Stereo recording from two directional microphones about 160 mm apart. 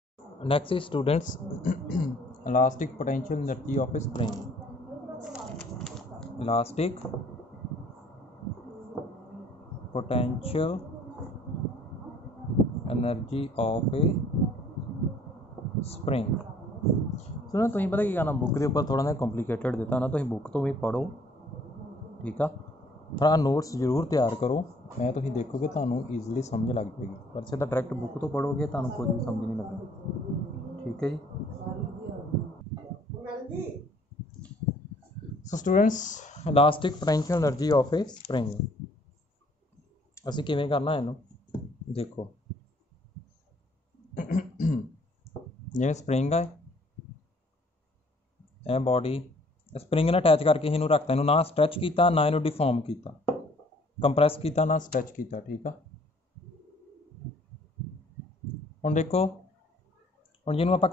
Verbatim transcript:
Next is students elastic potential energy of a spring. Elastic potential energy of a spring. सो ना तुसीं पता की करना, बुक के उपर थोड़ा ना कॉम्प्लीकेटेड दिता ना, तुसीं बुक तो भी पढ़ो, ठीक है, थोड़ा नोट्स जरूर तैयार करो। मैं तुसीं देखोगे तुहानूं ईजिली समझ लग जाएगी, पर सीधा डायरैक्ट बुक तो पढ़ोगे तुहानूं कुछ भी समझ नहीं लगेगी, ठीक है जी। So students elastic potential energy of A spring असीं किवें करना इहनूं देखो। जिवें स्प्रिंग है यह बॉडी स्प्रिंग ने अटैच करके इनू रखता, इनू ना स्ट्रैच किया ना इनू डिफॉर्म किया, कंप्रैस किया ना स्ट्रैच किया, ठीक है। हुण देखो हुण जिन्हों आपां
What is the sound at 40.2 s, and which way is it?
Speech, 30° left (ahead or behind).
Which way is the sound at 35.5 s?
50° left (ahead or behind).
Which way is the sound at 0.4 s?
35° left (ahead or behind).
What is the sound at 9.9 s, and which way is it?
Speech, 40° left (ahead or behind).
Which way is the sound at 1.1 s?
55° left (ahead or behind).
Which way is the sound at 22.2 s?
10° left (ahead or behind).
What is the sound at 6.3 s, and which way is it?
Speech, 40° left (ahead or behind).